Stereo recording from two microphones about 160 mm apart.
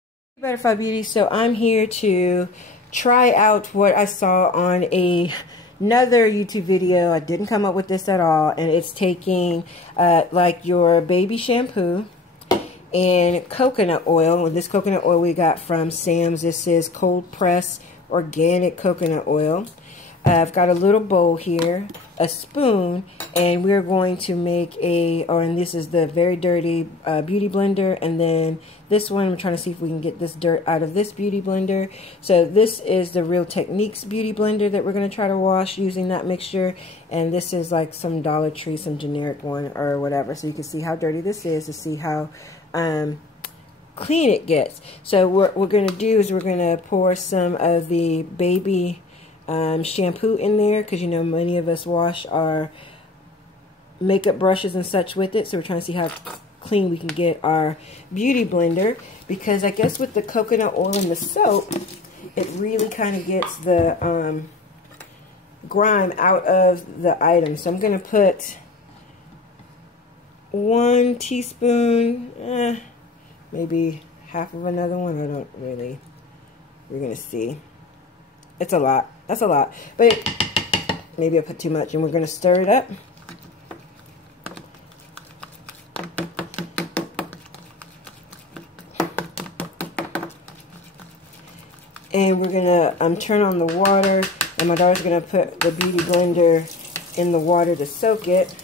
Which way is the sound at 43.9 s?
40° left (ahead or behind).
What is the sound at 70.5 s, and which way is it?
Speech, 45° left (ahead or behind).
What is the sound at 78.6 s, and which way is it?
Speech, 50° left (ahead or behind).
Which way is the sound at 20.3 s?
45° left (ahead or behind).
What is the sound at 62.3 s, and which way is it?
Speech, 45° left (ahead or behind).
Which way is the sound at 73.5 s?
60° left (ahead or behind).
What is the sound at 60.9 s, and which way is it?
Speech, 45° left (ahead or behind).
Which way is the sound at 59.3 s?
55° left (ahead or behind).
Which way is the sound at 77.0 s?
55° left (ahead or behind).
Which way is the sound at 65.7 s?
55° left (ahead or behind).